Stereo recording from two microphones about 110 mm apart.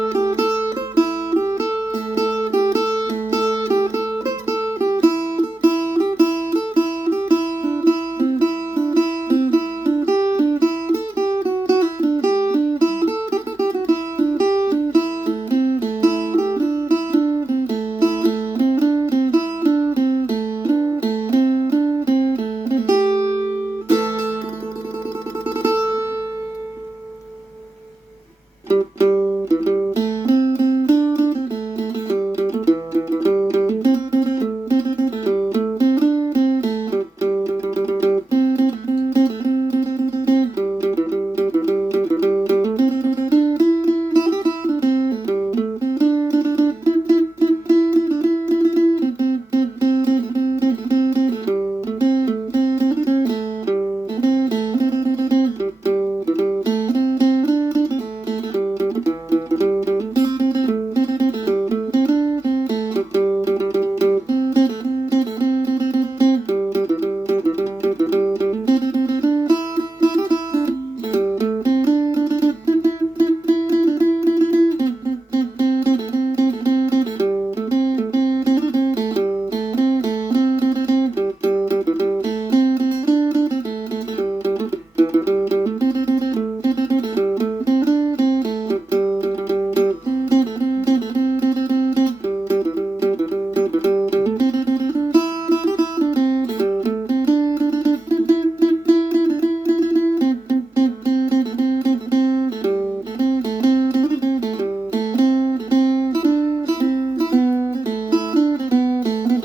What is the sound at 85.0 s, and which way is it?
Music, 25° right (ahead or behind).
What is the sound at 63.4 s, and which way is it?
Music, 25° right (ahead or behind).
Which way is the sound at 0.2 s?
25° right (ahead or behind).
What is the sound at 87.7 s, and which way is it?
Music, 25° right (ahead or behind).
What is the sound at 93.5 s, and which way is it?
Music, 25° right (ahead or behind).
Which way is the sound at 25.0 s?
20° right (ahead or behind).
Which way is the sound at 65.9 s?
25° right (ahead or behind).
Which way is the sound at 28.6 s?
25° right (ahead or behind).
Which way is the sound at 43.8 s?
30° right (ahead or behind).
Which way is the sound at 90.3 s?
25° right (ahead or behind).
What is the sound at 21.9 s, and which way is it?
Music, 25° right (ahead or behind).